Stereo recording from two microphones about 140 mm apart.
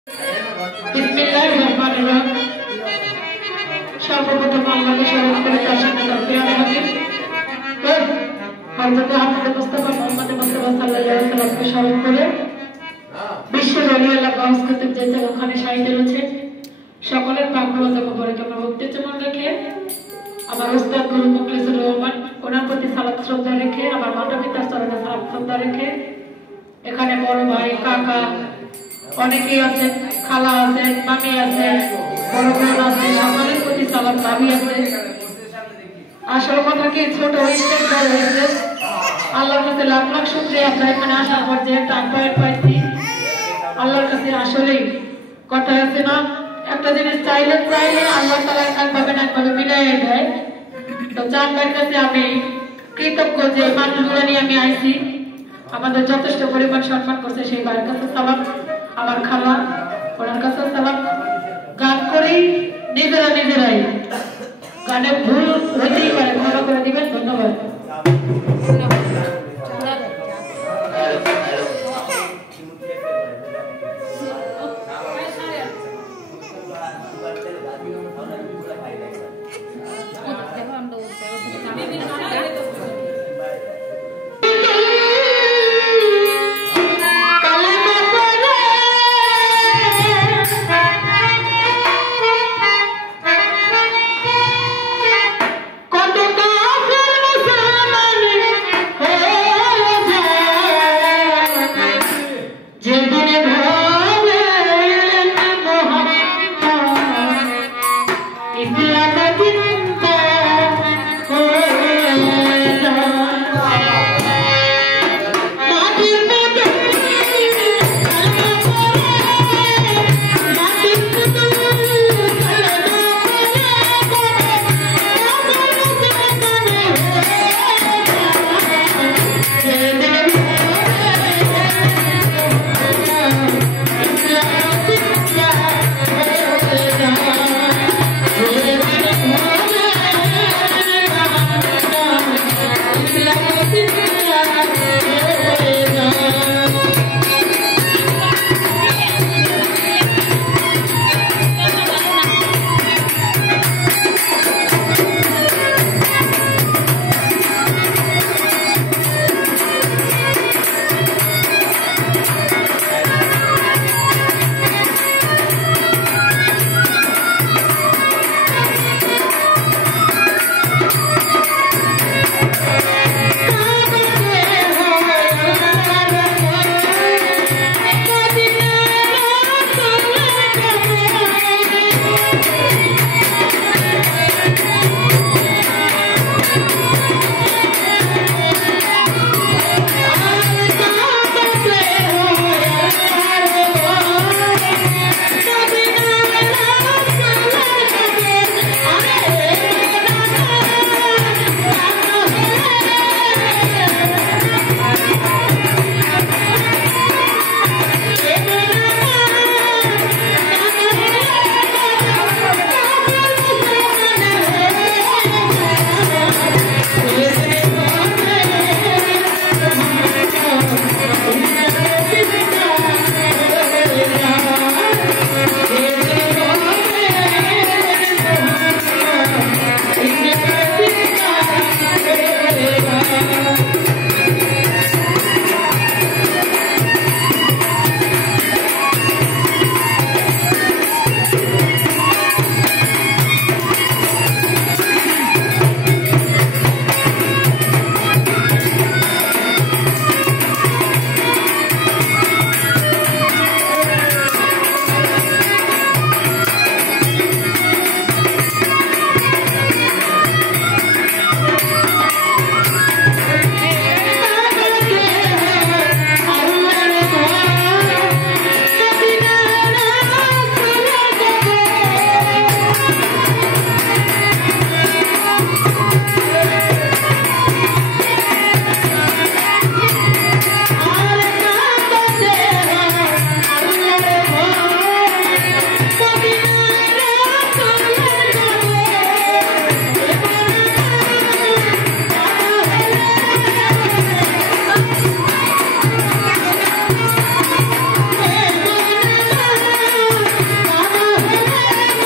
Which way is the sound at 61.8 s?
15° right (ahead or behind).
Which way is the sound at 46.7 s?
15° right (ahead or behind).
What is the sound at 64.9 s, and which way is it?
A woman's voice, 15° right (ahead or behind).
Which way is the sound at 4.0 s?
15° right (ahead or behind).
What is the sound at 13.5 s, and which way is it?
A man's voice, 15° right (ahead or behind).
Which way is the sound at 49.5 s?
5° right (ahead or behind).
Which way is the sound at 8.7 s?
15° right (ahead or behind).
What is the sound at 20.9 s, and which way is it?
Speech, 15° right (ahead or behind).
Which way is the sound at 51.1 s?
10° right (ahead or behind).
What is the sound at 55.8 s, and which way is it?
A woman's voice, 15° right (ahead or behind).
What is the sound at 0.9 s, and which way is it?
Speech, 15° right (ahead or behind).